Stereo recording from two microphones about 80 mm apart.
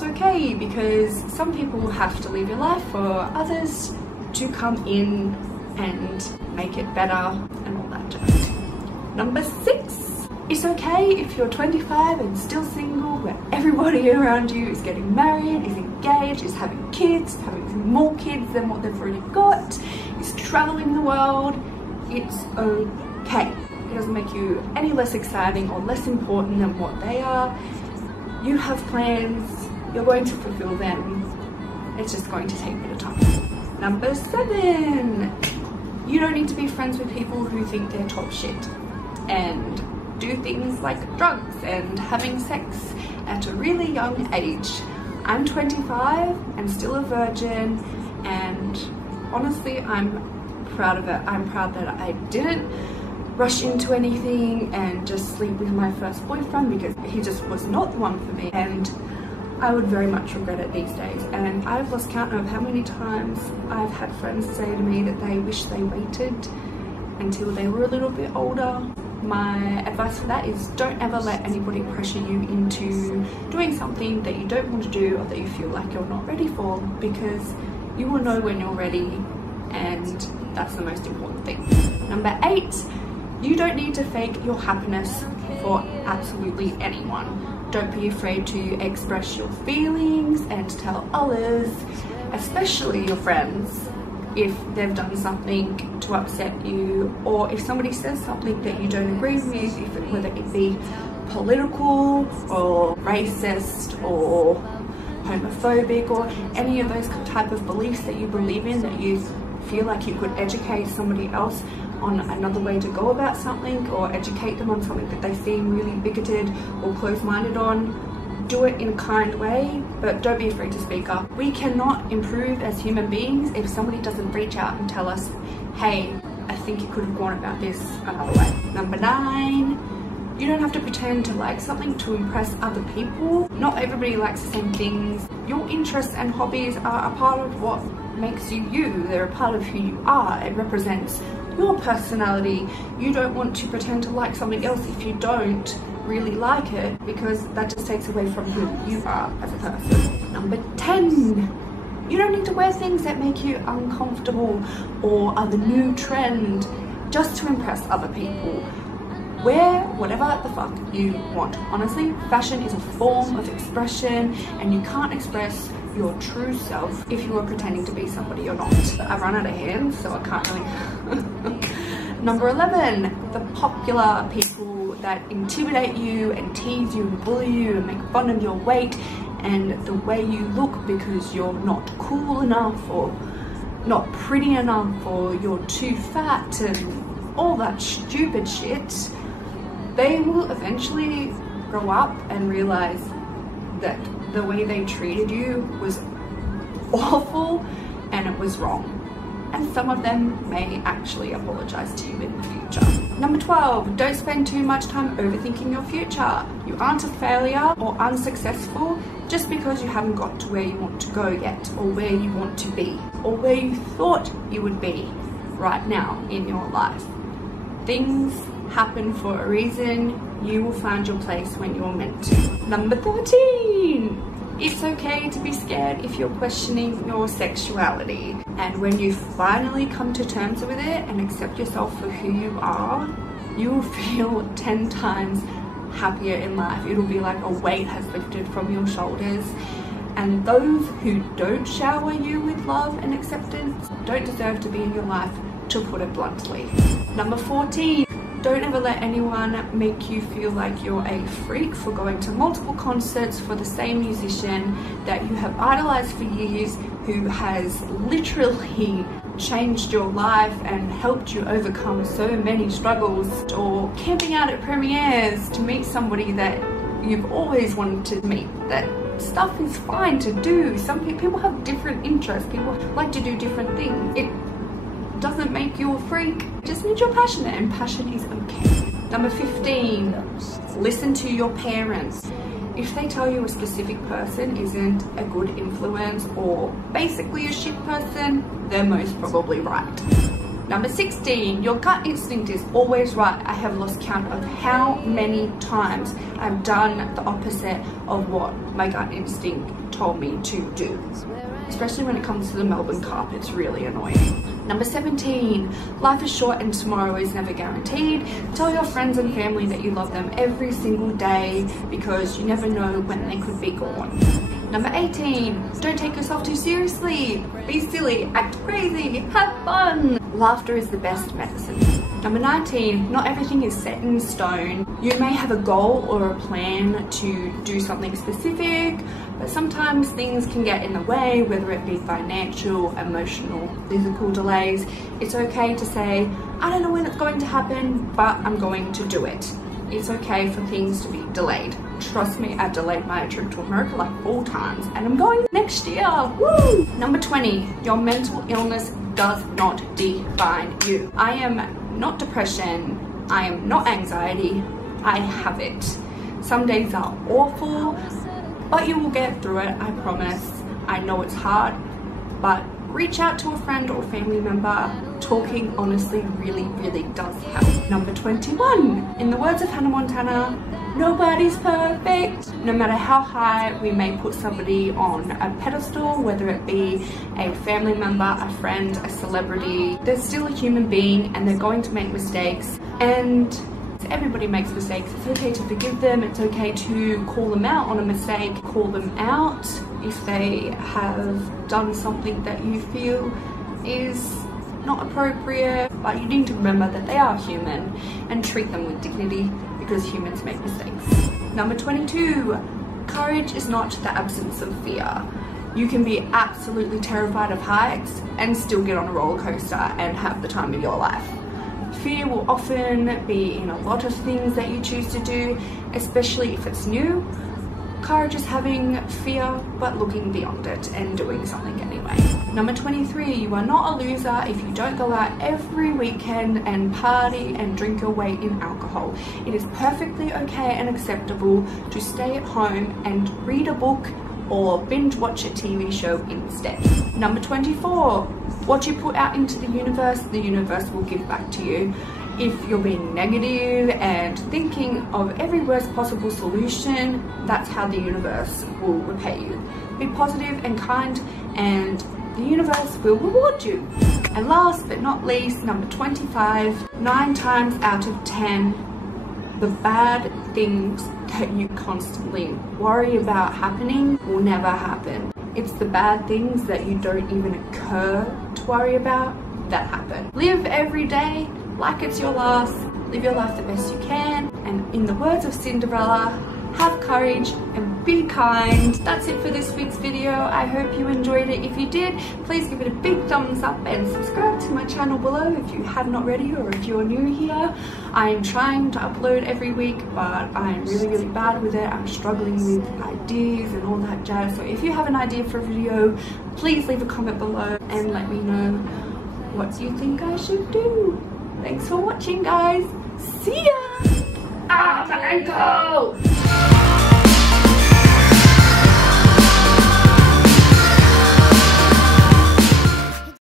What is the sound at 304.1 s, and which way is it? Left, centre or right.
Music, centre.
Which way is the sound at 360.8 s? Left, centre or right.
Centre.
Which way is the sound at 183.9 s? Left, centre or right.
Centre.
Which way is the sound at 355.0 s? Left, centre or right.
Centre.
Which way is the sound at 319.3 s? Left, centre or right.
Centre.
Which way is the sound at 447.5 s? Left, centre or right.
Centre.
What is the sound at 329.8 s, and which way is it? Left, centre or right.
A woman's voice, centre.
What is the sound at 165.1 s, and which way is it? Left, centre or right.
A woman's voice, centre.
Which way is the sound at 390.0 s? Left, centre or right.
Centre.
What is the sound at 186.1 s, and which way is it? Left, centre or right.
A woman's voice, centre.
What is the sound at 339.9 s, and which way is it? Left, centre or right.
Speech, centre.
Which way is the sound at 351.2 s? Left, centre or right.
Centre.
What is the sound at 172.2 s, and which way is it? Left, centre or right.
A woman's voice, centre.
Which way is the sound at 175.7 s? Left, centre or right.
Centre.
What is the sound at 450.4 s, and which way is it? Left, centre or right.
A woman's voice, centre.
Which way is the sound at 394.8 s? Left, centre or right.
Centre.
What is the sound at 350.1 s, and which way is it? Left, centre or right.
Speech, right.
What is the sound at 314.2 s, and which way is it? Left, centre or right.
A woman's voice, centre.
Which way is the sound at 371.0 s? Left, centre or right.
Centre.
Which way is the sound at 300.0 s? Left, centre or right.
Centre.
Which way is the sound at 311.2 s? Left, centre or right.
Centre.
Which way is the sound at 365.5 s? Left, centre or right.
Centre.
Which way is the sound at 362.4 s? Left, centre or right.
Centre.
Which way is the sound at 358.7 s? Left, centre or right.
Centre.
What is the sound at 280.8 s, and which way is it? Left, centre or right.
A woman's voice, centre.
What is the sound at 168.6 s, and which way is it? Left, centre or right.
A woman's voice, centre.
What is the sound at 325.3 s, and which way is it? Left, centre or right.
A woman's voice, centre.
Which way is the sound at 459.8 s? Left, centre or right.
Centre.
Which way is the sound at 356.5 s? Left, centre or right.
Centre.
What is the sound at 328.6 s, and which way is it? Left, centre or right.
Speech, centre.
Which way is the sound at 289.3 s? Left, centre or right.
Centre.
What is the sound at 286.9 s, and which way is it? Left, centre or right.
A woman's voice, centre.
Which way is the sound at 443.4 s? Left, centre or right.
Centre.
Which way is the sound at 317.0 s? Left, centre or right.
Centre.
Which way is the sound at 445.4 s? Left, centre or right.
Centre.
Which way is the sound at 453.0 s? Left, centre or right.
Centre.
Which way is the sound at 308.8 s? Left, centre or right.
Centre.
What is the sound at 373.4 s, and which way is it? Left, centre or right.
A woman's voice, centre.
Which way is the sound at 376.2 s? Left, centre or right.
Centre.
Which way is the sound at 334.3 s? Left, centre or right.
Centre.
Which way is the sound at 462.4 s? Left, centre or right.
Centre.